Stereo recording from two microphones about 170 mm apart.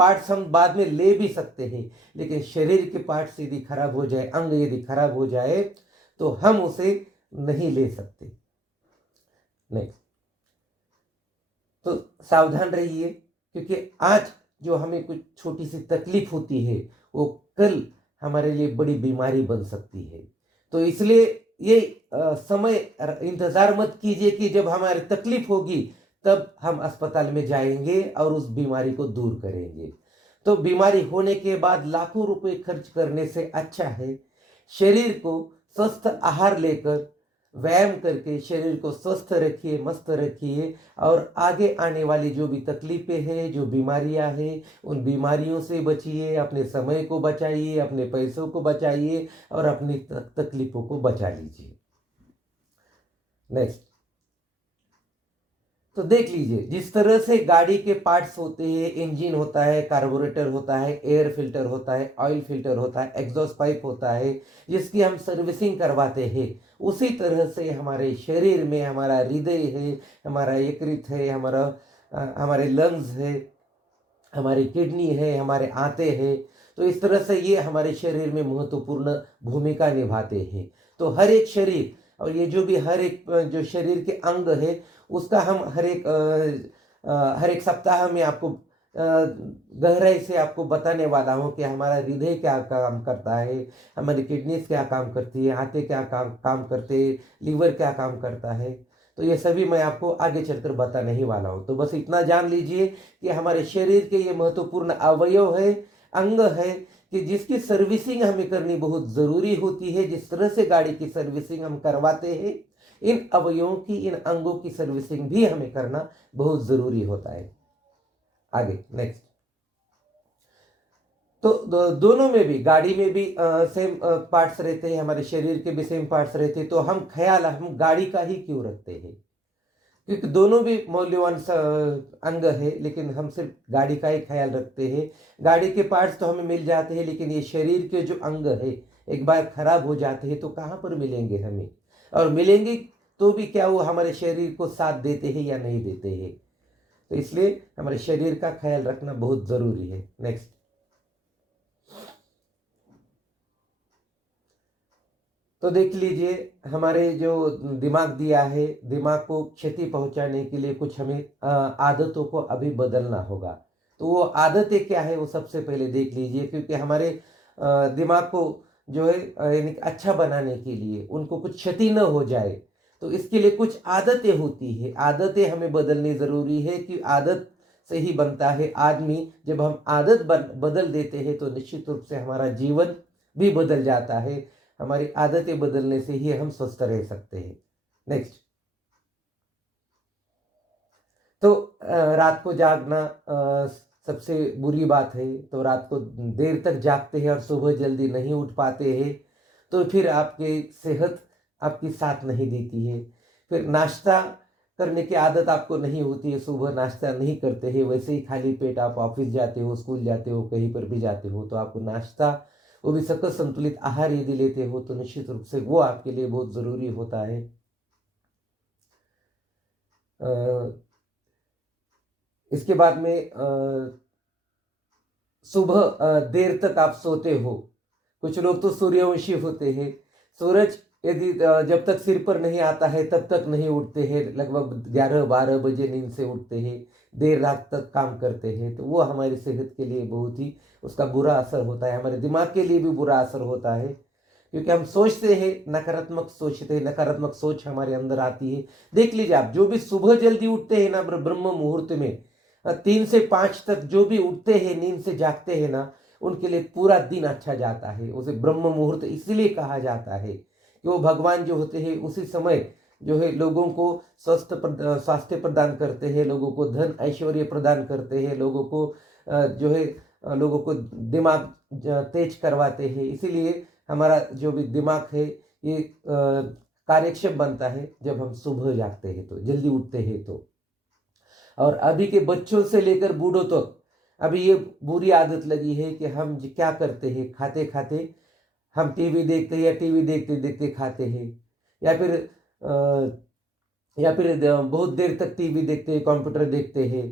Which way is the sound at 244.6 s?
20° right (ahead or behind).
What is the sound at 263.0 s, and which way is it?
Speech, 20° right (ahead or behind).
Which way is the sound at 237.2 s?
20° right (ahead or behind).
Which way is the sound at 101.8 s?
20° right (ahead or behind).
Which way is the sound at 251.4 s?
20° right (ahead or behind).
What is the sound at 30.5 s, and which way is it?
Speech, 25° right (ahead or behind).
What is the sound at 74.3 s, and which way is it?
Speech, 20° right (ahead or behind).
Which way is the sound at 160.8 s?
20° right (ahead or behind).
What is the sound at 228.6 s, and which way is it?
Speech, 20° right (ahead or behind).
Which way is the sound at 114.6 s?
25° right (ahead or behind).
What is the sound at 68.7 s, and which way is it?
Speech, 20° right (ahead or behind).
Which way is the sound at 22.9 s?
20° right (ahead or behind).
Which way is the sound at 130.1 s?
20° right (ahead or behind).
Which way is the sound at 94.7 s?
20° right (ahead or behind).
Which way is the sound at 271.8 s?
20° right (ahead or behind).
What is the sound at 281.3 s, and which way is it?
A man's voice, 20° right (ahead or behind).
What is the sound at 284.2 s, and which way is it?
A man's voice, 20° right (ahead or behind).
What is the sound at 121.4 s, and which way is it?
Speech, 20° right (ahead or behind).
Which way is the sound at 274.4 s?
20° right (ahead or behind).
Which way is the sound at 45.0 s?
20° right (ahead or behind).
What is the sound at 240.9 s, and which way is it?
Speech, 20° right (ahead or behind).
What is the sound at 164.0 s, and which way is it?
Speech, 20° right (ahead or behind).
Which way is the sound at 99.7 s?
20° right (ahead or behind).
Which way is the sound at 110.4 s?
20° right (ahead or behind).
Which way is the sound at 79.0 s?
20° right (ahead or behind).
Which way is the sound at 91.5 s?
20° right (ahead or behind).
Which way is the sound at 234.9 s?
20° right (ahead or behind).